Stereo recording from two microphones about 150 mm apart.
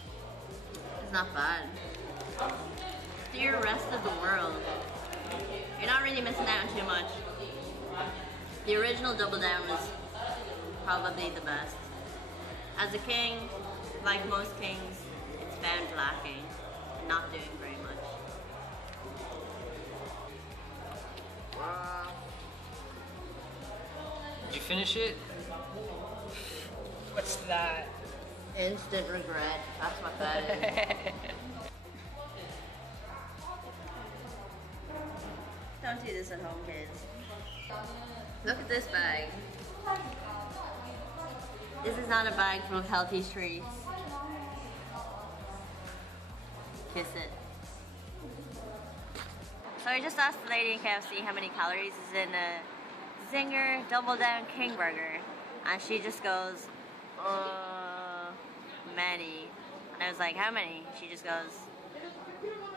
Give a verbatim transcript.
It's not bad. Dear rest of the world. You're not really missing out on too much. The original Double Down was probably the best. As a king, like most kings, it's found lacking and not doing very much. Wow. Did you finish it? What's that? Instant regret. That's what that is. Don't do this at home, kids. Look at this bag. This is not a bag full of healthy treats. Kiss it. So I just asked the lady in K F C how many calories is in a Zinger Double Down King Burger, and she just goes, uh, many. And I was like, how many? She just goes,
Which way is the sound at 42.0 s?
Centre (ahead or behind).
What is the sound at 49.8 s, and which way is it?
Speech, centre (ahead or behind).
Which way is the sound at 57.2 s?
10° right (ahead or behind).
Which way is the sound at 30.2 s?
Centre (ahead or behind).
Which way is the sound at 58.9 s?
10° right (ahead or behind).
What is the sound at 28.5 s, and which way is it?
A woman's voice, 20° right (ahead or behind).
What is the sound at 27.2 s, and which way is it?
Speech, 10° left (ahead or behind).